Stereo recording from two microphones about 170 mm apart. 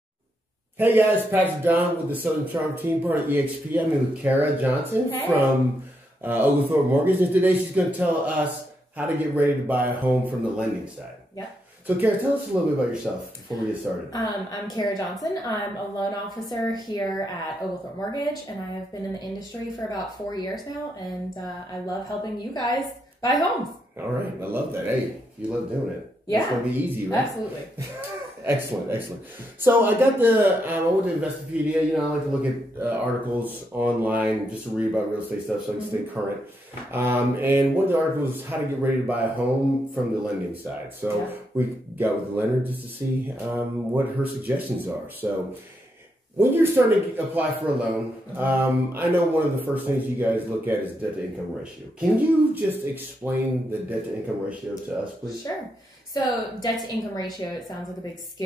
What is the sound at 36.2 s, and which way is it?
Speech, 10° right (ahead or behind).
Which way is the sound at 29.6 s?
10° right (ahead or behind).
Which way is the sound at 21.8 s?
25° left (ahead or behind).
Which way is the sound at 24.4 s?
15° right (ahead or behind).